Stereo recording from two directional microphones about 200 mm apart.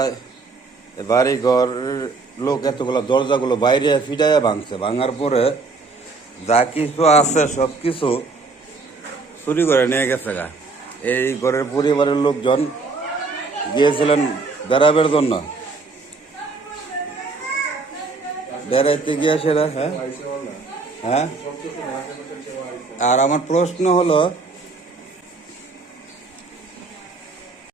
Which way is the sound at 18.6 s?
25° left (ahead or behind).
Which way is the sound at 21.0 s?
35° left (ahead or behind).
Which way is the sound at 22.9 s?
35° left (ahead or behind).